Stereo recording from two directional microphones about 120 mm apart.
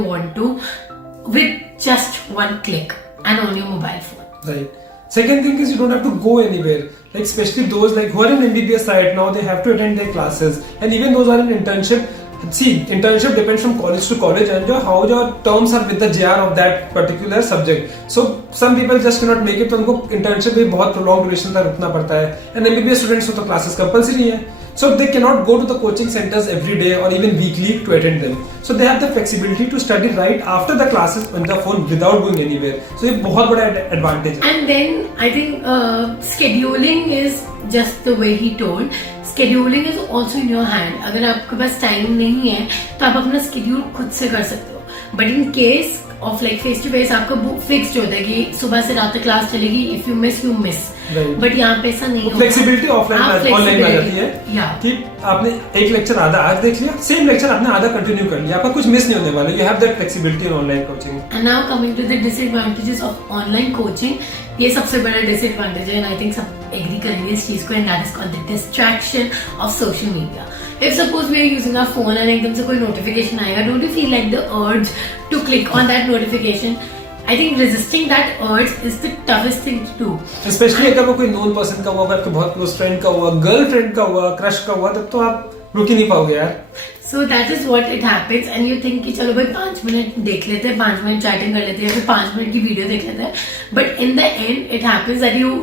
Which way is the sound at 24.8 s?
25° right (ahead or behind).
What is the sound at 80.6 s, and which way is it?
Speech, 30° right (ahead or behind).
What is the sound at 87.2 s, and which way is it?
A woman's voice, 20° left (ahead or behind).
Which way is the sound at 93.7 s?
20° left (ahead or behind).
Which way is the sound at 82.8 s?
30° right (ahead or behind).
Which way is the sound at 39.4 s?
15° left (ahead or behind).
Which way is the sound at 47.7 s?
20° left (ahead or behind).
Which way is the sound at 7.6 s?
30° right (ahead or behind).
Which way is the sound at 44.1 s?
15° left (ahead or behind).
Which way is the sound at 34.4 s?
20° left (ahead or behind).